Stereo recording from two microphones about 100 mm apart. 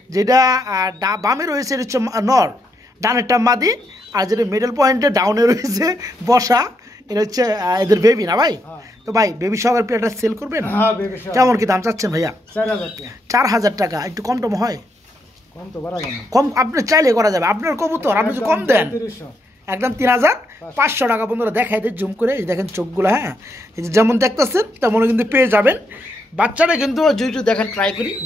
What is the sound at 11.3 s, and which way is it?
Speech, 30° right (ahead or behind).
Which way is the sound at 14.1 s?
35° right (ahead or behind).